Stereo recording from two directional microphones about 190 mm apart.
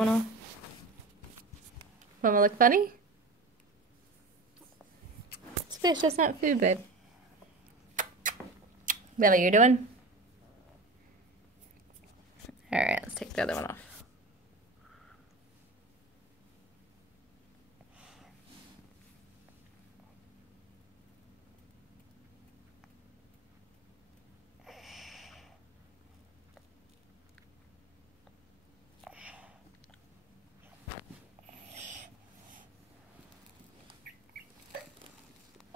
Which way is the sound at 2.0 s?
45° right (ahead or behind).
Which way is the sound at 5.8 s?
25° right (ahead or behind).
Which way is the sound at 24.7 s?
Centre (ahead or behind).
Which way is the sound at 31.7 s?
40° right (ahead or behind).